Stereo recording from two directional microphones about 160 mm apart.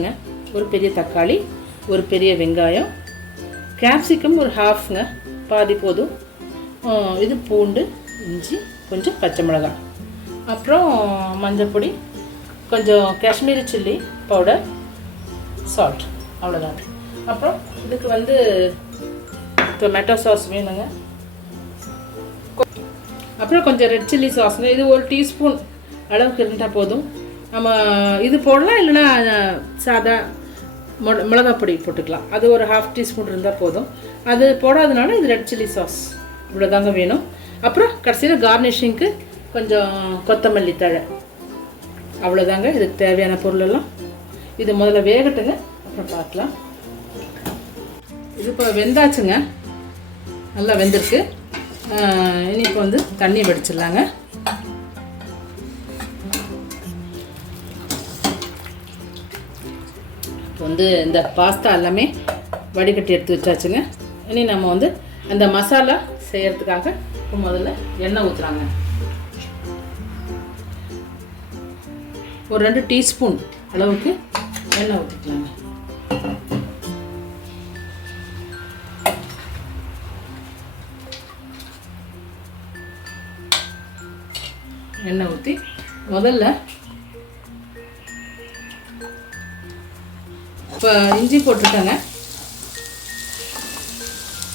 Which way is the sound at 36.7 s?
50° left (ahead or behind).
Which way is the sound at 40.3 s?
50° left (ahead or behind).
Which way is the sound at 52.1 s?
55° left (ahead or behind).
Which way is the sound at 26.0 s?
50° left (ahead or behind).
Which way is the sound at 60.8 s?
45° left (ahead or behind).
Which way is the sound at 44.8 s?
55° left (ahead or behind).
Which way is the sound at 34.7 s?
55° left (ahead or behind).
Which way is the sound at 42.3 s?
60° left (ahead or behind).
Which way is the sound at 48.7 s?
50° left (ahead or behind).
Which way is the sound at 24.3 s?
50° left (ahead or behind).